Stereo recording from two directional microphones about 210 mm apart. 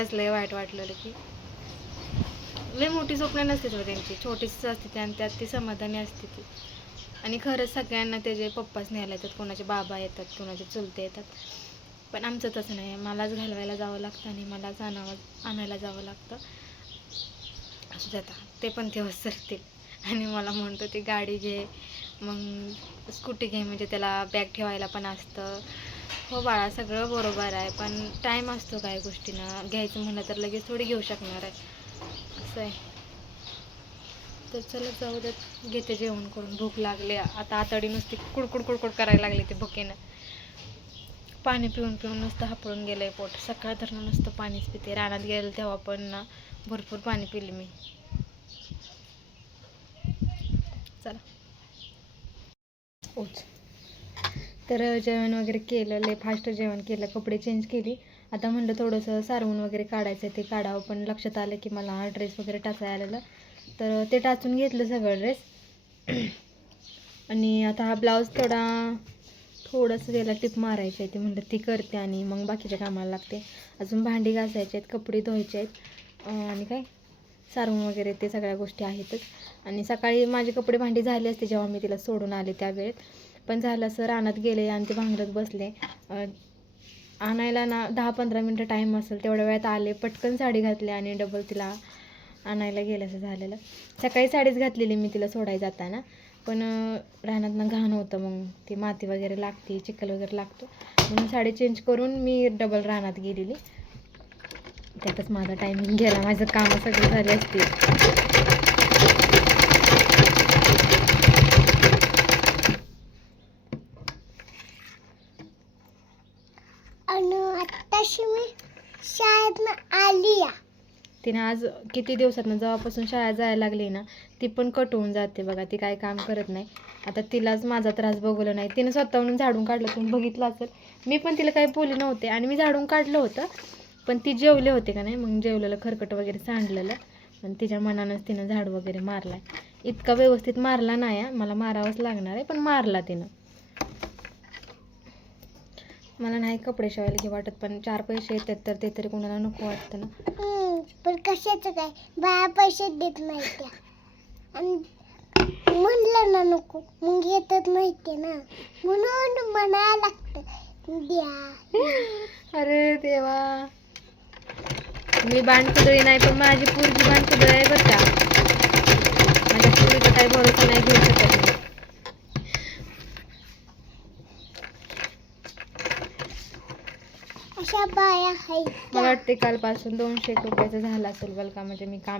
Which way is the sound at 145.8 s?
Centre (ahead or behind).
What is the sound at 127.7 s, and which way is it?
A woman's voice, 15° left (ahead or behind).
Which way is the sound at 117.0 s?
15° right (ahead or behind).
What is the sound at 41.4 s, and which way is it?
Speech, 5° left (ahead or behind).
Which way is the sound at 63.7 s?
10° left (ahead or behind).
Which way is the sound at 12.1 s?
5° left (ahead or behind).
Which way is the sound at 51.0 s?
5° left (ahead or behind).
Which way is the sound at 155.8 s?
15° right (ahead or behind).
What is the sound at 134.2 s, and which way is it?
Speech, 60° left (ahead or behind).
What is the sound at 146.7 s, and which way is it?
Speech, 5° left (ahead or behind).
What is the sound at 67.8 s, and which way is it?
Speech, 5° left (ahead or behind).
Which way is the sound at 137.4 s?
10° left (ahead or behind).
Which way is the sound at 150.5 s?
10° right (ahead or behind).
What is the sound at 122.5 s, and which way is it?
Speech, 20° left (ahead or behind).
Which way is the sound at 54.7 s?
Centre (ahead or behind).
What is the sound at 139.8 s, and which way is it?
Speech, 25° left (ahead or behind).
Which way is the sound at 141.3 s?
25° left (ahead or behind).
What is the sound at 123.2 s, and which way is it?
A woman's voice, centre (ahead or behind).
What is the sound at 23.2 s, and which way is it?
Speech, 5° left (ahead or behind).